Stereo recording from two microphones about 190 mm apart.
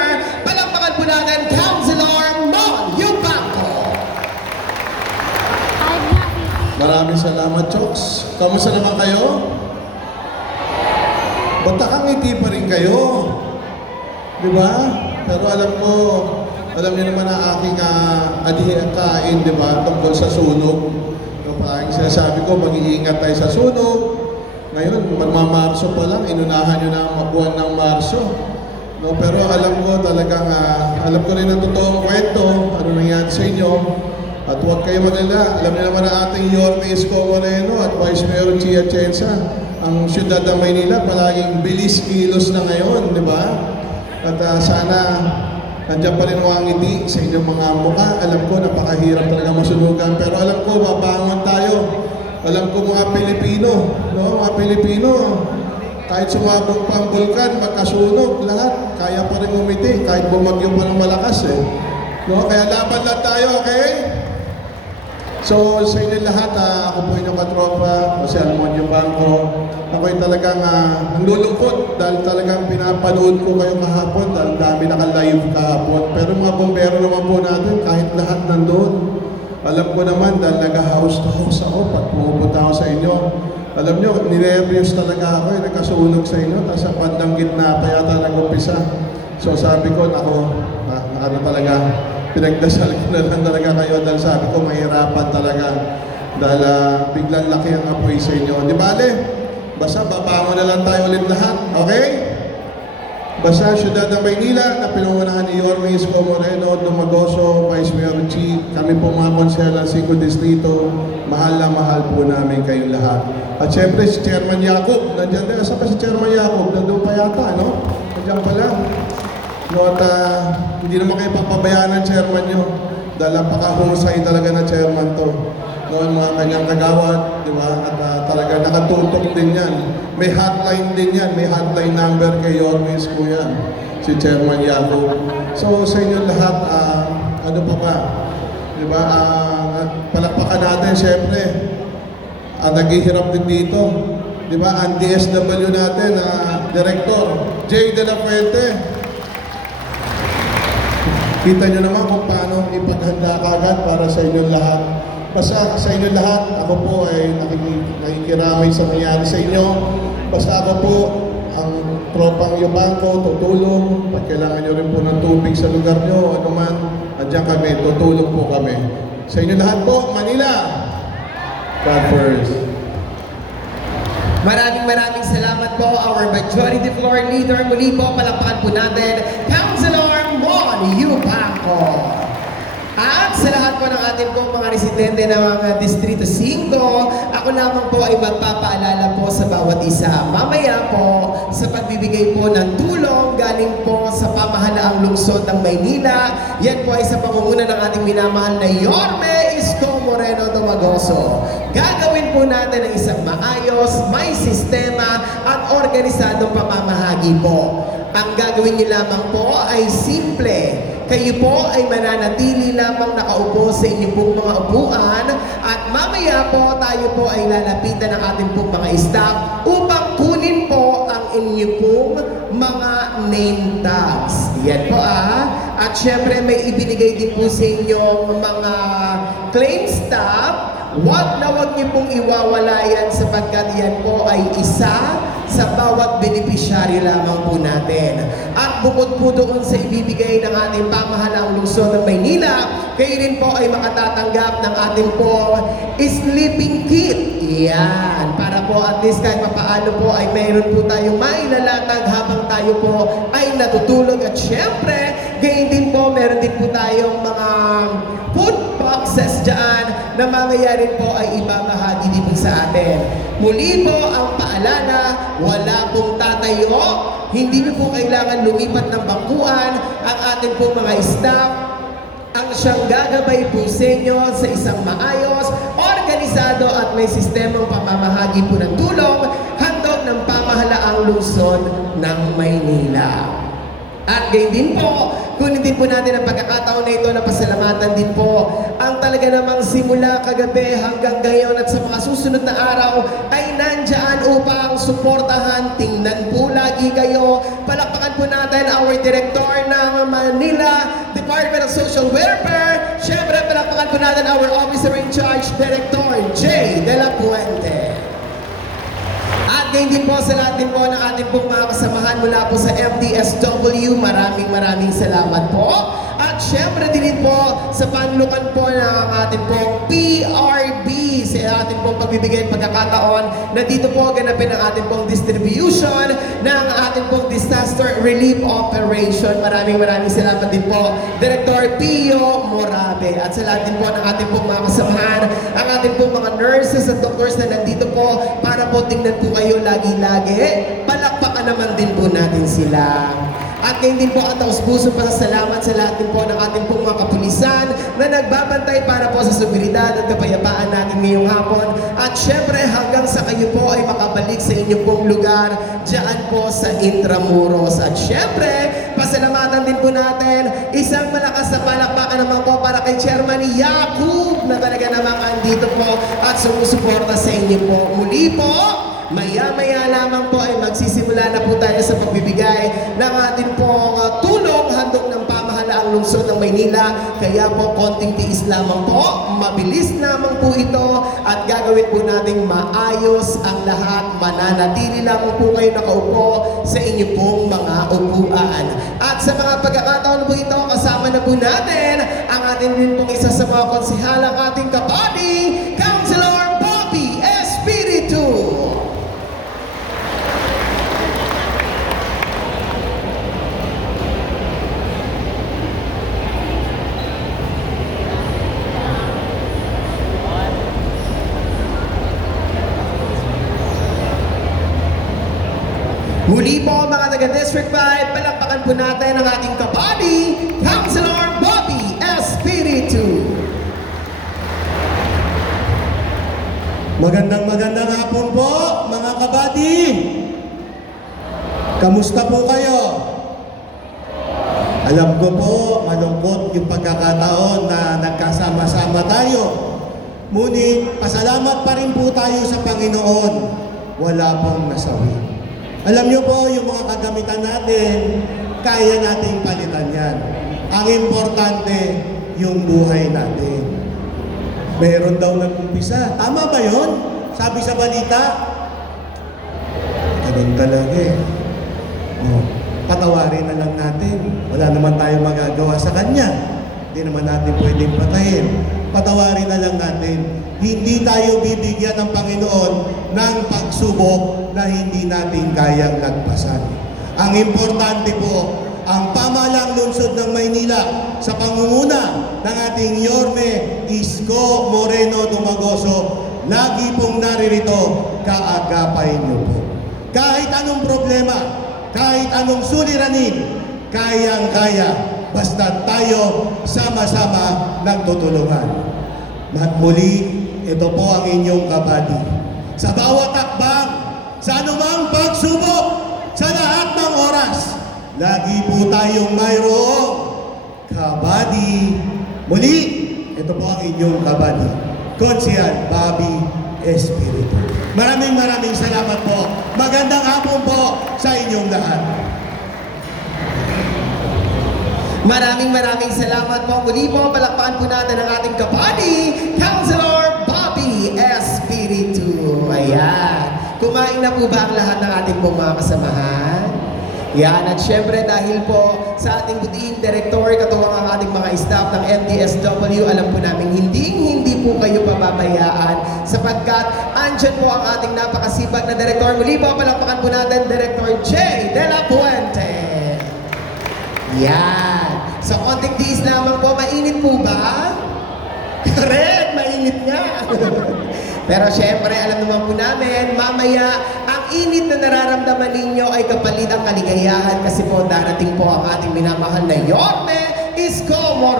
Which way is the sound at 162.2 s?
45° right (ahead or behind).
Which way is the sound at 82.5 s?
60° right (ahead or behind).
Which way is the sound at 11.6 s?
60° right (ahead or behind).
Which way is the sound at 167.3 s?
55° right (ahead or behind).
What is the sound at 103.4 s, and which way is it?
A man's voice, 60° right (ahead or behind).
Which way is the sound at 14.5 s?
60° right (ahead or behind).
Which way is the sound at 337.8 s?
60° right (ahead or behind).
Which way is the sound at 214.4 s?
60° right (ahead or behind).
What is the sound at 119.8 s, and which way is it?
A man's voice, 60° right (ahead or behind).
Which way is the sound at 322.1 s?
60° right (ahead or behind).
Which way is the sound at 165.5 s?
55° right (ahead or behind).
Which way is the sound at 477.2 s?
60° right (ahead or behind).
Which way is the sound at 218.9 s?
60° right (ahead or behind).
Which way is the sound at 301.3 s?
60° right (ahead or behind).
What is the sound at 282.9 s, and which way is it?
Music, 60° right (ahead or behind).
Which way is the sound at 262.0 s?
60° right (ahead or behind).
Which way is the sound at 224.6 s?
60° right (ahead or behind).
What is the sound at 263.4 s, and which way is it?
Music, 60° right (ahead or behind).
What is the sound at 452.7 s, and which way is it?
A man's voice, 60° right (ahead or behind).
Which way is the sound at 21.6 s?
60° right (ahead or behind).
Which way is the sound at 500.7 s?
60° right (ahead or behind).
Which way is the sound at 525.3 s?
60° right (ahead or behind).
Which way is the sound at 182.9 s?
55° right (ahead or behind).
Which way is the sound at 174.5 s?
55° right (ahead or behind).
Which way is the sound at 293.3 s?
60° right (ahead or behind).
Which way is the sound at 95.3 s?
60° right (ahead or behind).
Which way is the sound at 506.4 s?
60° right (ahead or behind).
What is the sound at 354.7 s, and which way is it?
Music, 60° right (ahead or behind).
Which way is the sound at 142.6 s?
60° right (ahead or behind).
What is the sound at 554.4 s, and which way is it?
A man's voice, 60° right (ahead or behind).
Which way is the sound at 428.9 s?
60° right (ahead or behind).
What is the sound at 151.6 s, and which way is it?
A man's voice, 55° right (ahead or behind).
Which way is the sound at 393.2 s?
60° right (ahead or behind).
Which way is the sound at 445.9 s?
60° right (ahead or behind).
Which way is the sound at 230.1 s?
60° right (ahead or behind).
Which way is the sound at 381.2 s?
60° right (ahead or behind).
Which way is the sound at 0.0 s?
60° right (ahead or behind).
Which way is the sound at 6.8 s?
60° right (ahead or behind).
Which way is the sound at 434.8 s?
60° right (ahead or behind).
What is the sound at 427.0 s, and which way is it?
A man's voice, 60° right (ahead or behind).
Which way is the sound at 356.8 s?
60° right (ahead or behind).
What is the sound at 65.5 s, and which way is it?
A man's voice, 60° right (ahead or behind).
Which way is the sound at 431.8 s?
60° right (ahead or behind).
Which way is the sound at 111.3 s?
60° right (ahead or behind).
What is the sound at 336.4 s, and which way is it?
Music, 60° right (ahead or behind).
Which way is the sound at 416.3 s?
60° right (ahead or behind).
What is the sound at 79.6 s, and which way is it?
Mantra, 60° right (ahead or behind).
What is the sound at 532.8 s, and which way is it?
Mantra, 60° right (ahead or behind).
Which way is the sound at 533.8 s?
60° right (ahead or behind).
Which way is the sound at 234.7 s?
60° right (ahead or behind).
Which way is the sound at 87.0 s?
60° right (ahead or behind).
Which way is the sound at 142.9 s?
60° right (ahead or behind).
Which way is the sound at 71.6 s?
60° right (ahead or behind).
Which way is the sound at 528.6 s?
60° right (ahead or behind).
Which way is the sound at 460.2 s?
60° right (ahead or behind).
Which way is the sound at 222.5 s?
60° right (ahead or behind).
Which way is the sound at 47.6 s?
60° right (ahead or behind).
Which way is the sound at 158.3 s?
45° right (ahead or behind).